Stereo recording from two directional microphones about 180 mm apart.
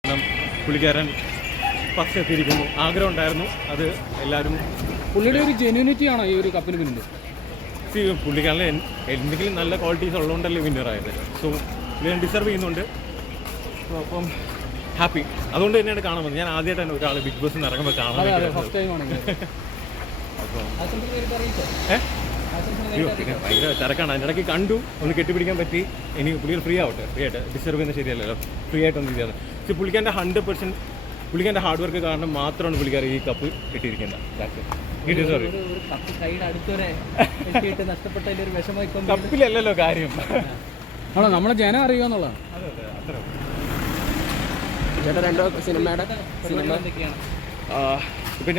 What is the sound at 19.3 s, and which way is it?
Speech, 10° left (ahead or behind).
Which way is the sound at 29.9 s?
5° right (ahead or behind).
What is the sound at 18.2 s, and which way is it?
Speech, 30° left (ahead or behind).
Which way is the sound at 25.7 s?
Centre (ahead or behind).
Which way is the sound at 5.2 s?
30° left (ahead or behind).